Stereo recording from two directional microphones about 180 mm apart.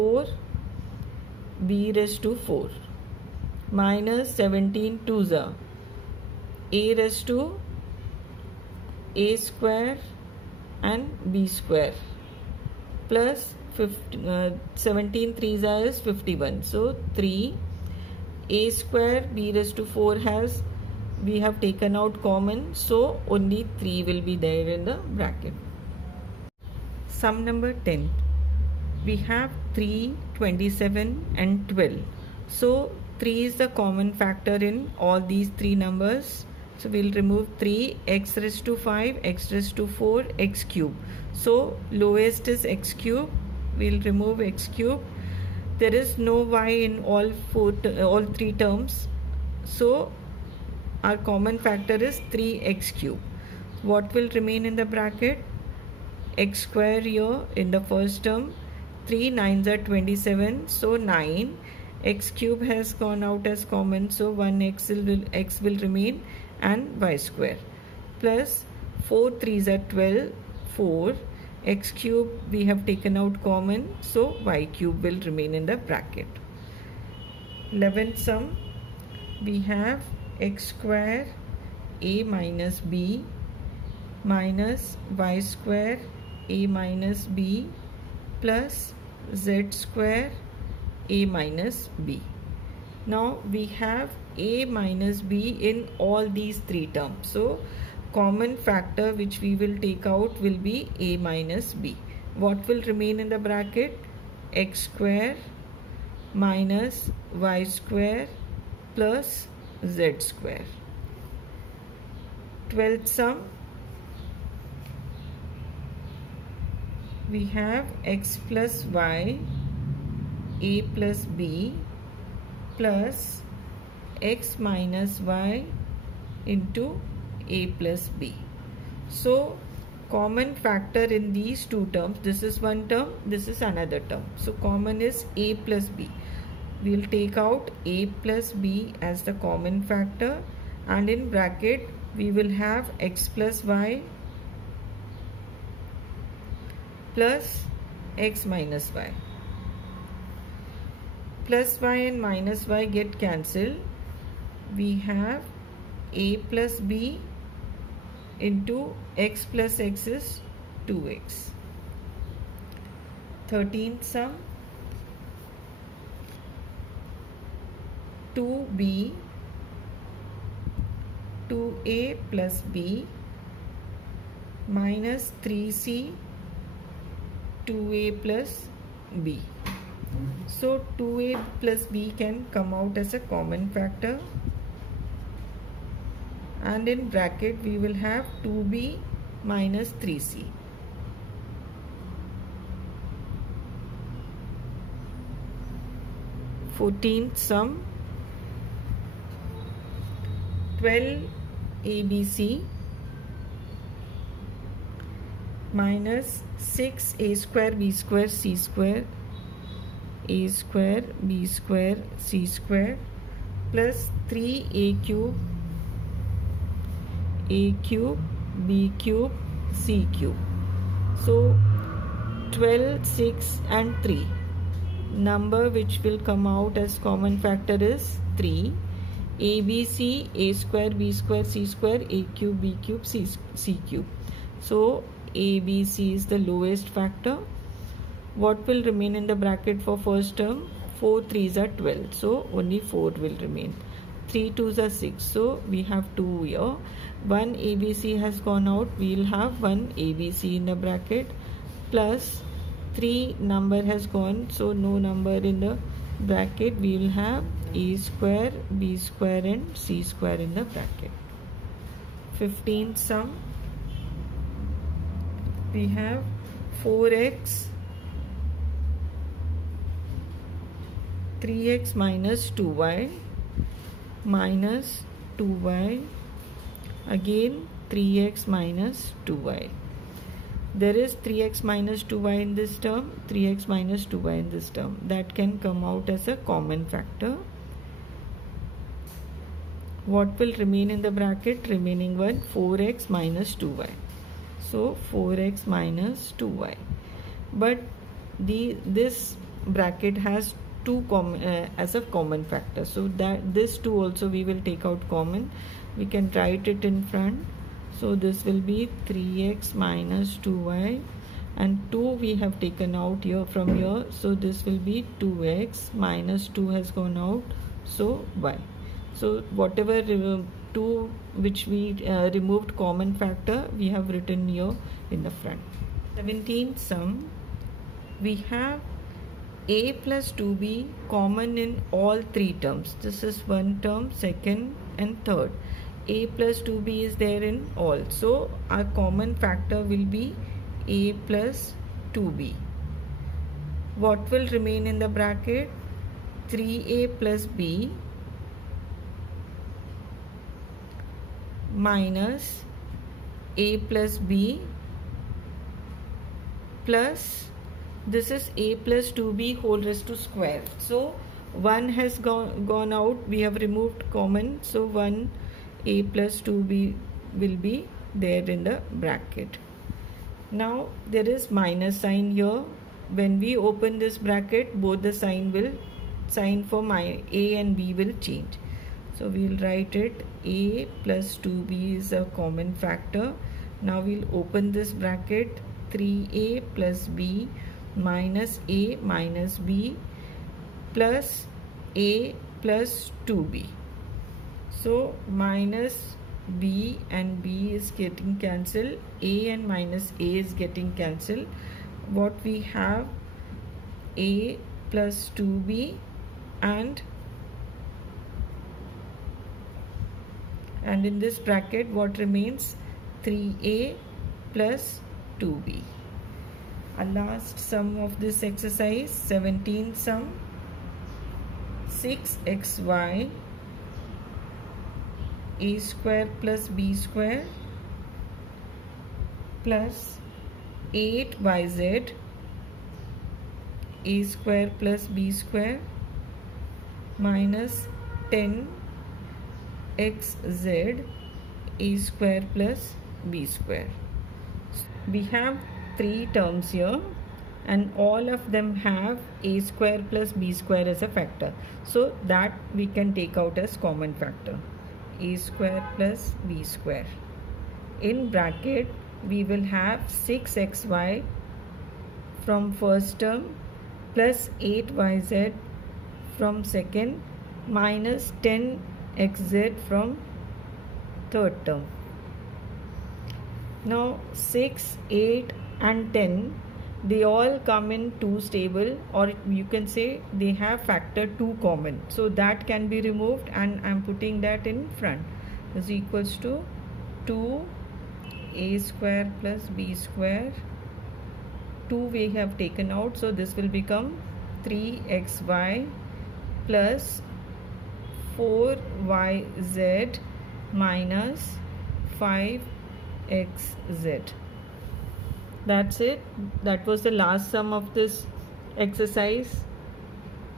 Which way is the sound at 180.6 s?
50° right (ahead or behind).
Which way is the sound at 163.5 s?
55° right (ahead or behind).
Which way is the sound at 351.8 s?
55° right (ahead or behind).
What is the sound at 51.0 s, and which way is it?
A woman's voice, 55° right (ahead or behind).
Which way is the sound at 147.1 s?
55° right (ahead or behind).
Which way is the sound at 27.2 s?
55° right (ahead or behind).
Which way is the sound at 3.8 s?
35° right (ahead or behind).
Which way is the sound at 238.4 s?
35° right (ahead or behind).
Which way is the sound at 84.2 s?
60° right (ahead or behind).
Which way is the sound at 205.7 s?
55° right (ahead or behind).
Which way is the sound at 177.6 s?
50° right (ahead or behind).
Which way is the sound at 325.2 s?
35° right (ahead or behind).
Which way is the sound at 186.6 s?
55° right (ahead or behind).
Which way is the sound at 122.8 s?
60° right (ahead or behind).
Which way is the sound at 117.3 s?
60° right (ahead or behind).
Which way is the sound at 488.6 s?
55° right (ahead or behind).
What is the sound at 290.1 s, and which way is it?
Speech, 40° right (ahead or behind).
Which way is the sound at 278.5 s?
40° right (ahead or behind).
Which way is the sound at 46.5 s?
55° right (ahead or behind).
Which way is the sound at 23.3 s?
35° right (ahead or behind).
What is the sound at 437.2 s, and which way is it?
A woman's voice, 55° right (ahead or behind).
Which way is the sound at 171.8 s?
55° right (ahead or behind).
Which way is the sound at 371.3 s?
45° right (ahead or behind).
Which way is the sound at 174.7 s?
55° right (ahead or behind).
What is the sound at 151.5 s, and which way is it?
A woman's voice, 50° right (ahead or behind).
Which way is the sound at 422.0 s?
60° right (ahead or behind).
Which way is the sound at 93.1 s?
50° right (ahead or behind).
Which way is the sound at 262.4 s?
40° right (ahead or behind).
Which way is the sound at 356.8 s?
55° right (ahead or behind).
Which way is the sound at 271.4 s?
50° right (ahead or behind).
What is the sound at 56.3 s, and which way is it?
A woman's voice, 55° right (ahead or behind).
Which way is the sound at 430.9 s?
50° right (ahead or behind).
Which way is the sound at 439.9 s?
55° right (ahead or behind).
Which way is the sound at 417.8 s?
60° right (ahead or behind).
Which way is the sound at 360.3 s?
50° right (ahead or behind).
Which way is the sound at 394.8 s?
50° right (ahead or behind).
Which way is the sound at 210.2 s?
45° right (ahead or behind).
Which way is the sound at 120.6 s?
55° right (ahead or behind).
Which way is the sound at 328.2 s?
55° right (ahead or behind).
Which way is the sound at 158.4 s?
55° right (ahead or behind).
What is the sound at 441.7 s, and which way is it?
A woman's voice, 50° right (ahead or behind).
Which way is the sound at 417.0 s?
50° right (ahead or behind).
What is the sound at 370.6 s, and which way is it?
Speech, 45° right (ahead or behind).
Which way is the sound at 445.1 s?
50° right (ahead or behind).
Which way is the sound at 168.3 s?
55° right (ahead or behind).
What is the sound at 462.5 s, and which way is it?
A woman's voice, 50° right (ahead or behind).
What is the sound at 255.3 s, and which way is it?
Speech, 35° right (ahead or behind).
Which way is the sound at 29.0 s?
55° right (ahead or behind).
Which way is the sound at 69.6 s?
55° right (ahead or behind).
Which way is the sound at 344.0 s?
55° right (ahead or behind).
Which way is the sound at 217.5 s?
35° right (ahead or behind).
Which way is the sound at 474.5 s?
40° right (ahead or behind).